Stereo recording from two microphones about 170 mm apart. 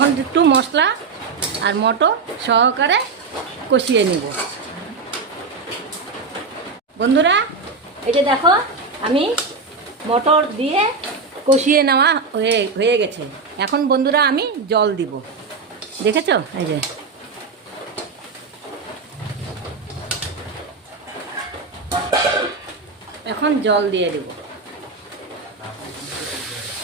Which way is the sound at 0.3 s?
90° right.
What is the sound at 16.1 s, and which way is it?
Speech, 90° right.